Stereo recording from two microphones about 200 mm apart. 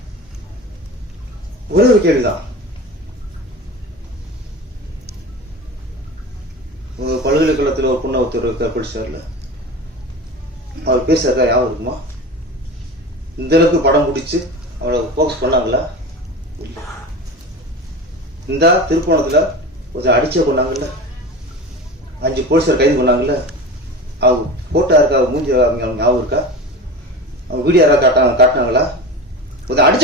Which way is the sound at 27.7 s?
55° right (ahead or behind).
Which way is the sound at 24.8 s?
55° right (ahead or behind).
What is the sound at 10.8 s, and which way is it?
A man's voice, 55° right (ahead or behind).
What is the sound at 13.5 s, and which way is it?
Speech, 55° right (ahead or behind).